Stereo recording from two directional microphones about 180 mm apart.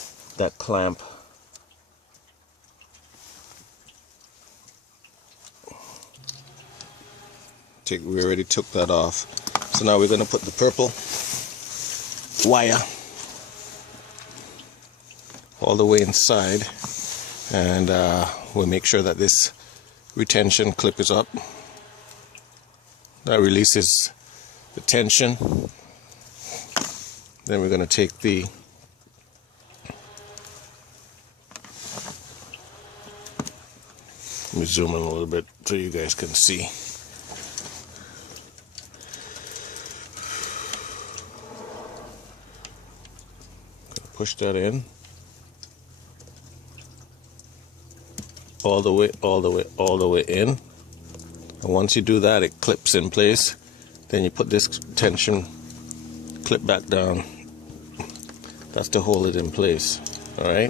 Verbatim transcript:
that clamp. Take, we already took that off. So now we're going to put the purple wire all the way inside, and uh, we'll make sure that this retention clip is up. That releases the tension. Then we're going to take the let me zoom in a little bit so you guys can see. Push that in all the way, all the way, all the way in. And once you do that, it clips in place. Then you put this tension clip back down. That's to hold it in place. All right.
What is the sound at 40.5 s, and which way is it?
Printer, 45° left (ahead or behind).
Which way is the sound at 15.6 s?
65° left (ahead or behind).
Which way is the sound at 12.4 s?
45° left (ahead or behind).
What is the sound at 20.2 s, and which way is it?
Speech, 55° left (ahead or behind).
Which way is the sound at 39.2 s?
50° left (ahead or behind).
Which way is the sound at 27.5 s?
60° left (ahead or behind).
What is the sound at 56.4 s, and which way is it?
Speech, 50° left (ahead or behind).